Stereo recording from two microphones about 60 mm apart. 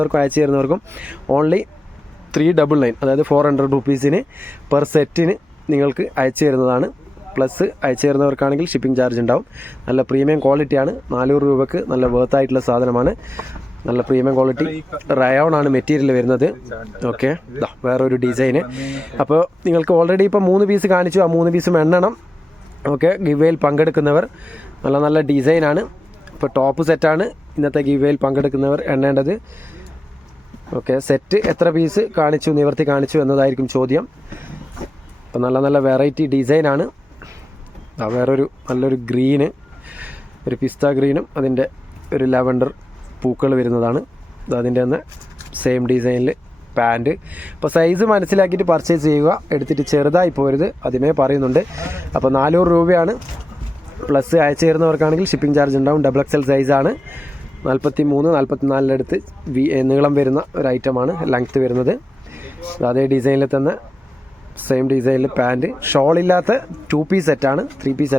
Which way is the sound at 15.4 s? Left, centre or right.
Centre.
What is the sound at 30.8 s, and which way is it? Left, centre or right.
Speech, right.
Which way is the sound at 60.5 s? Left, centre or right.
Right.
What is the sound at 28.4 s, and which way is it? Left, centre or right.
A man's voice, right.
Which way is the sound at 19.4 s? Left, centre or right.
Right.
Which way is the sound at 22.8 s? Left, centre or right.
Right.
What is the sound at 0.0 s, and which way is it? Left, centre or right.
Speech, right.